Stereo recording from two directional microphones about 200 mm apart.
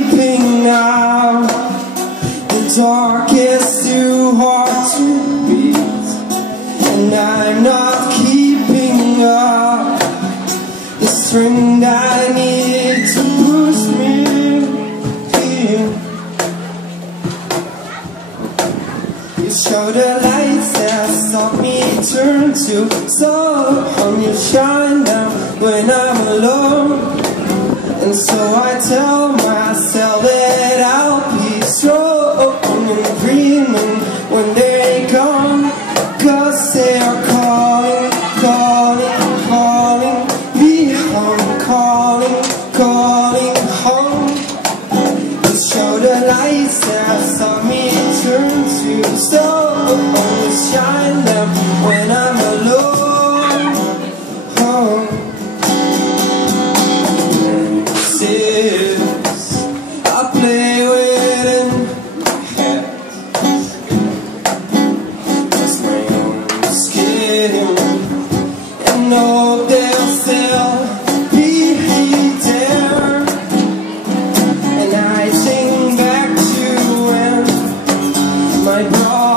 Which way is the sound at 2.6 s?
40° right (ahead or behind).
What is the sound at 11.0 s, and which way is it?
Music, 40° right (ahead or behind).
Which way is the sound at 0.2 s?
40° right (ahead or behind).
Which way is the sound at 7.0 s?
40° right (ahead or behind).